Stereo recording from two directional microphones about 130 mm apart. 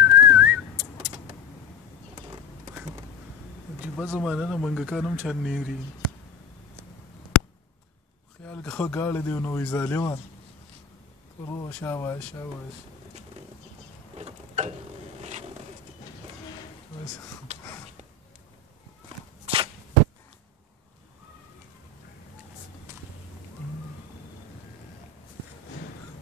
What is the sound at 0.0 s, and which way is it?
Whistling, 15° right (ahead or behind).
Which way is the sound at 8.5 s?
10° left (ahead or behind).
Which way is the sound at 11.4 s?
25° left (ahead or behind).